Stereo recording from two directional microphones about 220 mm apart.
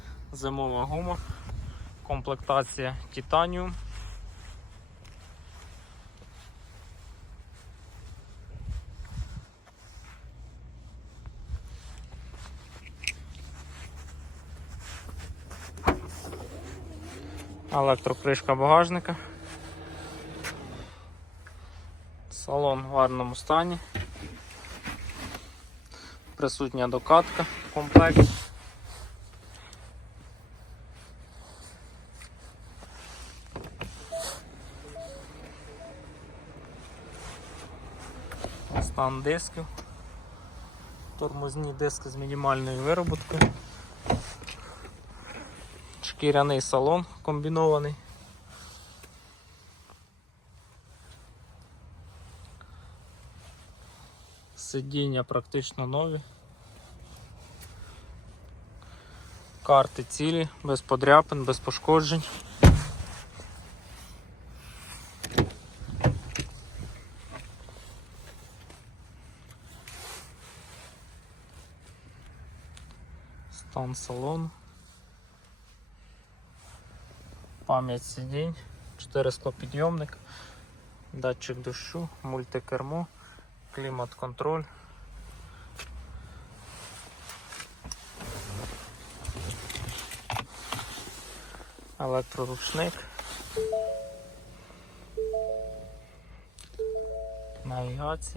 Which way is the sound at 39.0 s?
5° left (ahead or behind).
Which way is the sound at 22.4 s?
5° right (ahead or behind).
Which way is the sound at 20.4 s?
Centre (ahead or behind).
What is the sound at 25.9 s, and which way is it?
Speech, centre (ahead or behind).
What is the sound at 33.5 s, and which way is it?
Power windows, 25° right (ahead or behind).